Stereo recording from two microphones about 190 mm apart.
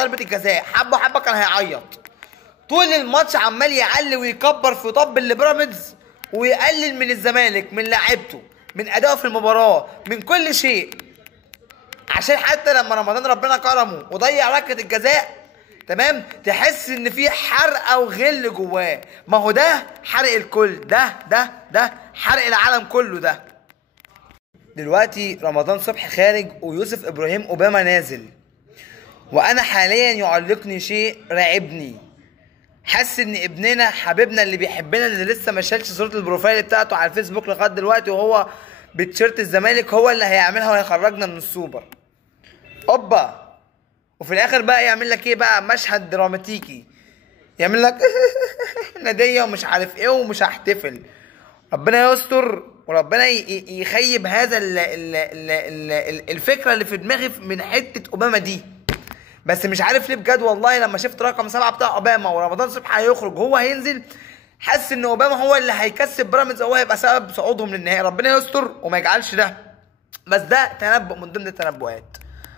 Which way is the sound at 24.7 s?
15° right (ahead or behind).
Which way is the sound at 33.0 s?
15° right (ahead or behind).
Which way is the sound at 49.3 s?
15° right (ahead or behind).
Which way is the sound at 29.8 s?
15° right (ahead or behind).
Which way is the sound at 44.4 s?
10° right (ahead or behind).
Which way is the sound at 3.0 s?
15° right (ahead or behind).